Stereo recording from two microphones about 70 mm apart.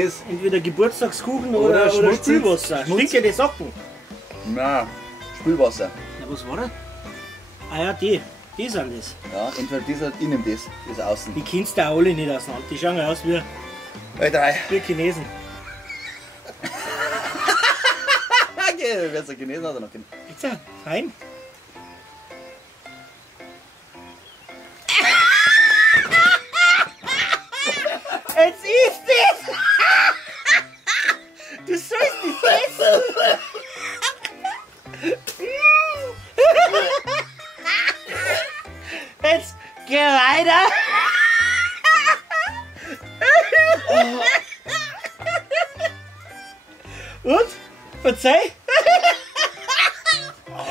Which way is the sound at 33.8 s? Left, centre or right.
Centre.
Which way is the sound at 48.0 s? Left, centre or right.
Centre.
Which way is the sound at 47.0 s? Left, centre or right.
Centre.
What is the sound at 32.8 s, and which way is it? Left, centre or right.
Cough, left.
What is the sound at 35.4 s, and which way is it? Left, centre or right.
Giggle, centre.